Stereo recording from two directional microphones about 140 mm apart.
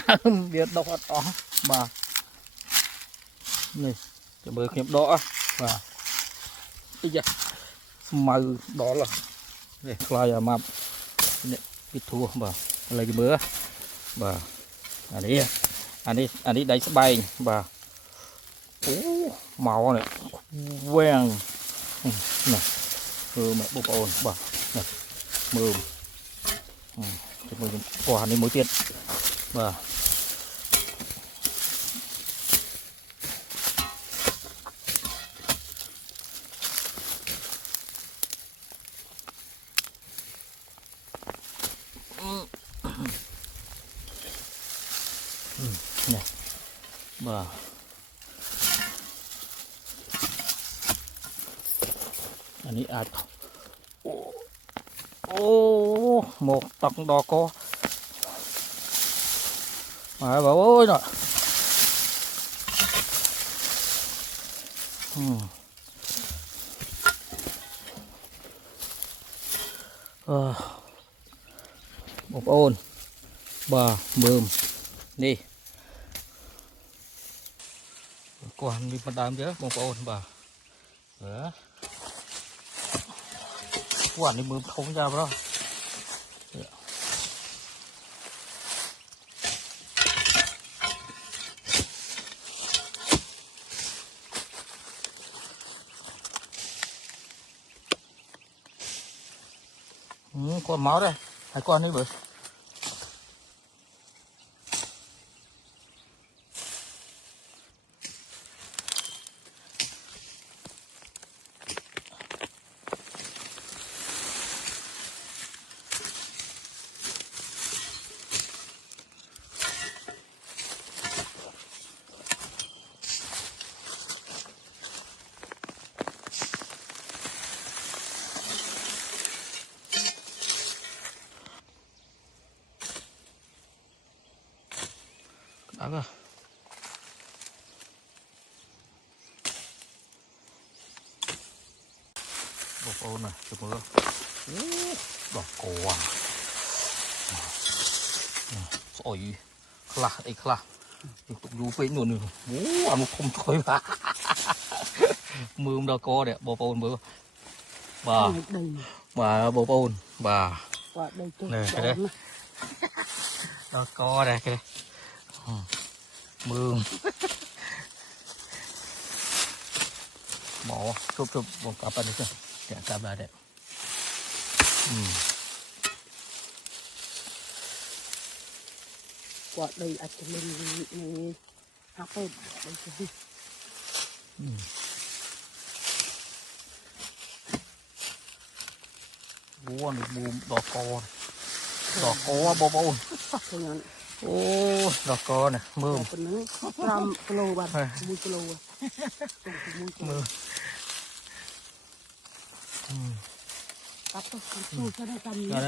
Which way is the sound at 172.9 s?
Centre (ahead or behind).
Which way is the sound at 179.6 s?
25° left (ahead or behind).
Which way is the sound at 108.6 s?
Centre (ahead or behind).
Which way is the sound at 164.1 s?
Centre (ahead or behind).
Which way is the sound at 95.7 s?
35° left (ahead or behind).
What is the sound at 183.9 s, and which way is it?
Snake, centre (ahead or behind).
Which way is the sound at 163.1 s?
25° right (ahead or behind).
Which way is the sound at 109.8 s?
75° left (ahead or behind).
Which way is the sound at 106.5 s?
Centre (ahead or behind).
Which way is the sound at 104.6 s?
30° right (ahead or behind).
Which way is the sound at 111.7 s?
Centre (ahead or behind).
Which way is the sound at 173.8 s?
Centre (ahead or behind).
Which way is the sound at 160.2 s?
Centre (ahead or behind).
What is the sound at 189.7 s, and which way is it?
Speech, centre (ahead or behind).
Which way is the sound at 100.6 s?
20° left (ahead or behind).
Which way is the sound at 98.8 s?
60° right (ahead or behind).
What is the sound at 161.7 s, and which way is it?
Speech, 5° right (ahead or behind).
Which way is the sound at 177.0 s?
Centre (ahead or behind).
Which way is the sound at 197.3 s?
15° right (ahead or behind).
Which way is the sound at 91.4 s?
Centre (ahead or behind).